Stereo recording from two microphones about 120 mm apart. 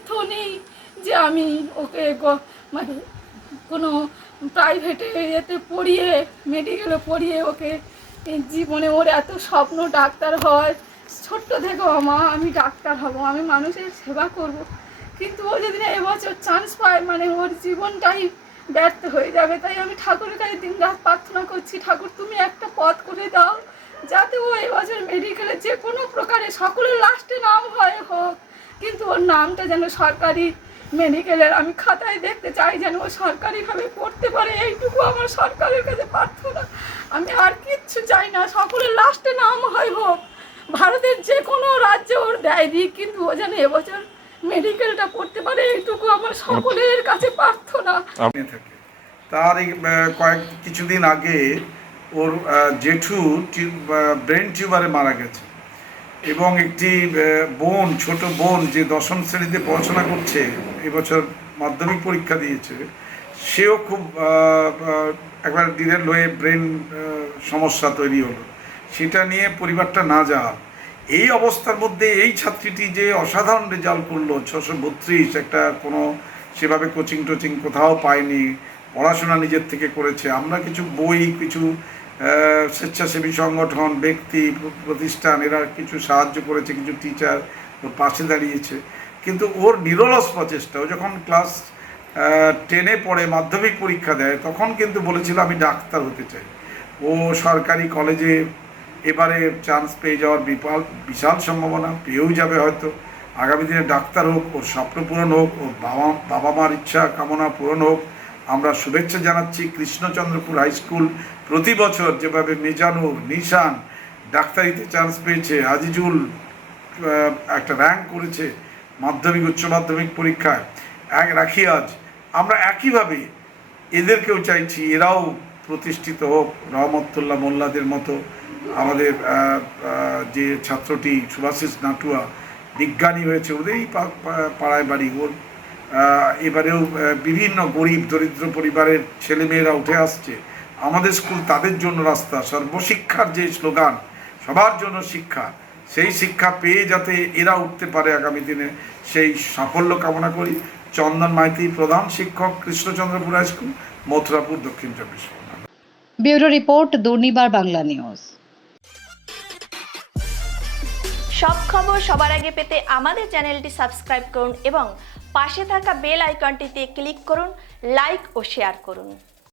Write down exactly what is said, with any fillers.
তো নেই যে আমি ওকে মানে কোনো প্রাইভেটে এতে পড়িয়ে মেডিকেলে পড়িয়ে ওকে জীবনে ওর এত স্বপ্ন ডাক্তার হয়, ছোট্ট থেকে মা আমি ডাক্তার হব, আমি মানুষের সেবা করব, কিন্তু ও যদি এবছর চান্স পায় মানে ওর জীবনটাই ব্যর্থ হয়ে যাবে। তাই আমি ঠাকুরের কাছে দিন রাত প্রার্থনা করছি, ঠাকুর তুমি একটা পথ করে দাও যাতে ও এবছর মেডিকেলে যে কোনো প্রকারে সকলের লাস্টে নাম হয় হোক, কিন্তু ওর নামটা যেন সরকারি মেডিকেলের আমি খাতায় দেখতে চাই, যেন ও সরকারিভাবে পড়তে পারে। এইটুকু আমার সরকারের কাছে প্রার্থনা, আমি আর কিচ্ছু চাই না। সকলের লাস্টে নাম হয় হোক, ভারতের যে কোনো রাজ্যে ওর দেয় দিক, কিন্তু ও যেন এবছর মেডিকেলটা পড়তে পারে, এইটুকু আমার সকলের কাছে প্রার্থনা। তার কয়েক কিছুদিন আগে ওর জেঠু ব্রেন টিউমারে মারা গেছে এবং একটি বোন, ছোট বোন যে দশম শ্রেণীতে পড়াশোনা করছে, এবছর মাধ্যমিক পরীক্ষা দিয়েছে, সেও খুব একবার ডিরেল হয়ে ব্রেন সমস্যা তৈরি হলো, সেটা নিয়ে পরিবারটা না যাওয়া। এই অবস্থার মধ্যে এই ছাত্রীটি যে অসাধারণ রেজাল্ট করলো, ছশো বত্রিশ, একটা কোনো সেভাবে কোচিং টোচিং কোথাও পায়নি, পড়াশোনা নিজের থেকে করেছে। আমরা কিছু বই, কিছু স্বেচ্ছাসেবী সংগঠন, ব্যক্তি, প্রতিষ্ঠান এরা কিছু সাহায্য করেছে, কিছু টিচার ওর পাশে দাঁড়িয়েছে, কিন্তু ওর নিরলস প্রচেষ্টা। ও যখন ক্লাস টেনে পড়ে মাধ্যমিক পরীক্ষা দেয় তখন কিন্তু বলেছিল আমি ডাক্তার হতে চাই। ও সরকারি কলেজে এবারে চান্স পেয়ে যাওয়ার বিপাল বিশাল সম্ভাবনা, পেয়েও যাবে হয়তো। আগামী দিনে ডাক্তার হোক, ওর স্বপ্ন পূরণ হোক, ওর বাবা বাবা মার ইচ্ছা কামনা পূরণ হোক। আমরা শুভেচ্ছা জানাচ্ছি। কৃষ্ণচন্দ্রপুর হাই স্কুল প্রতি বছর যেভাবে মিজানুর, নিশান ডাক্তারিতে চান্স পেয়েছে, আজিজুল একটা র্যাঙ্ক করেছে মাধ্যমিক উচ্চ মাধ্যমিক পরীক্ষায়, এক রাখি আজ, আমরা একইভাবে এদেরকেও চাইছি এরাও প্রতিষ্ঠিত হোক। রহমতুল্লাহ মোল্লাদের মতো আমাদের যে ছাত্রটি সুভাষিস নাটুয়া বিজ্ঞানী হয়েছে, ওদেরই পাড়ায় বাড়ি, ওর এবারেও বিভিন্ন গরিব দরিদ্র পরিবারের ছেলেমেয়েরা উঠে আসছে। আমাদের স্কুল তাদের জন্য রাস্তা, সর্বশিক্ষার যে স্লোগান, সবার জন্য শিক্ষা, সেই শিক্ষা পেয়ে যাতে এরা উঠতে পারে আগামী দিনে, সেই সাফল্য কামনা করি। চন্দন মাইতি, প্রধান শিক্ষক, কৃষ্ণচন্দ্রপুর হাই স্কুল, মথুরাপুর, দক্ষিণ চব্বিশ Pargana. Bureau report, Durnibar Bangla news. সব খবর সবার আগে পেতে আমাদের চ্যানেলটি সাবস্ক্রাইব করুন এবং পাশে থাকা বেল আইকনটিতে ক্লিক করুন, লাইক ও শেয়ার করুন।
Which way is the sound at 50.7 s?
20° left (ahead or behind).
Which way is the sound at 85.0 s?
15° left (ahead or behind).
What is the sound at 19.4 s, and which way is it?
Speech, 15° left (ahead or behind).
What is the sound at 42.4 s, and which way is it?
A woman's voice, 10° left (ahead or behind).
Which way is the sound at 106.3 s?
15° left (ahead or behind).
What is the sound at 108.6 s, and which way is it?
A man's voice, 15° left (ahead or behind).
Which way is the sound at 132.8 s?
20° left (ahead or behind).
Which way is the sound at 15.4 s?
20° left (ahead or behind).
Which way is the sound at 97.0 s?
20° left (ahead or behind).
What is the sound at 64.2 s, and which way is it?
A man's voice, 15° left (ahead or behind).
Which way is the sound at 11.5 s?
20° left (ahead or behind).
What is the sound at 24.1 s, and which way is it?
A woman's voice, 15° left (ahead or behind).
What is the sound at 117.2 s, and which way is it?
A man's voice, 15° left (ahead or behind).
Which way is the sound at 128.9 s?
15° left (ahead or behind).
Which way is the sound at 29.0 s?
15° left (ahead or behind).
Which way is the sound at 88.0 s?
15° left (ahead or behind).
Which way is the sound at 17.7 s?
15° left (ahead or behind).